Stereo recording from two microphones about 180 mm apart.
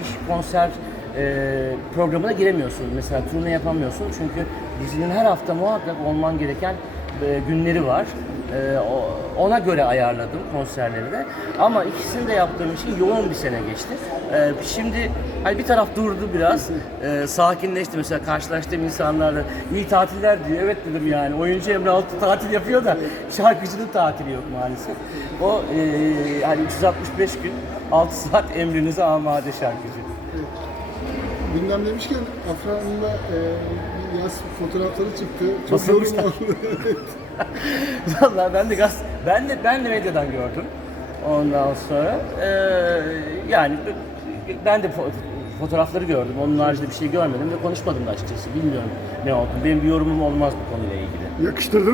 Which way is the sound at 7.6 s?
10° right (ahead or behind).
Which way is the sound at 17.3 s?
Centre (ahead or behind).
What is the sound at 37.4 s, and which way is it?
Speech, 5° right (ahead or behind).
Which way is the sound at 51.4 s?
15° right (ahead or behind).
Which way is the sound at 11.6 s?
10° right (ahead or behind).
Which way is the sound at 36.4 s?
80° right.